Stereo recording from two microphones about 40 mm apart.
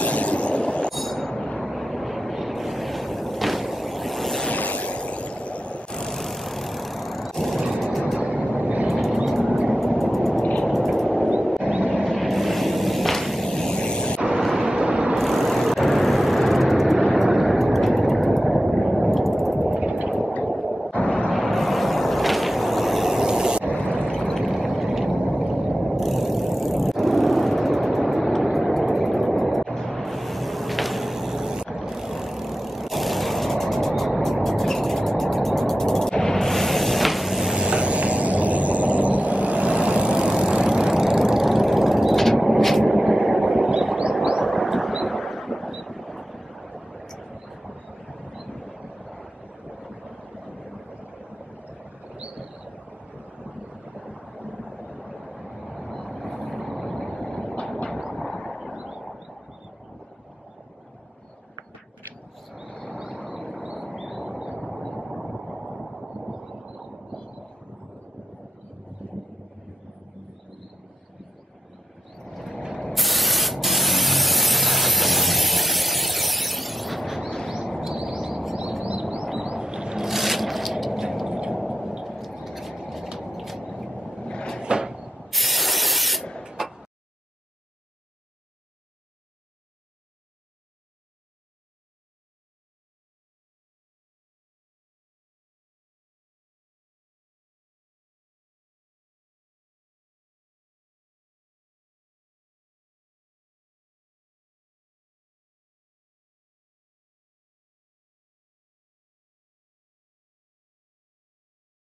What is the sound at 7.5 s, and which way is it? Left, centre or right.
Vehicle, centre.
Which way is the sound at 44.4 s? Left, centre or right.
Centre.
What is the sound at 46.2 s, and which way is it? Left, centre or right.
Boat, centre.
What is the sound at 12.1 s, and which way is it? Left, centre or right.
Vehicle, centre.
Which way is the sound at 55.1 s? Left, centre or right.
Left.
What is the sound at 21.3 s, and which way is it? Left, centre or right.
Vehicle, centre.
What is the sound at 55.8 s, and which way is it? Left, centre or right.
Vehicle, centre.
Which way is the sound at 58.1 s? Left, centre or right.
Left.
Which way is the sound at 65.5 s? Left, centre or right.
Right.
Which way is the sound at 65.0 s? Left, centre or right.
Centre.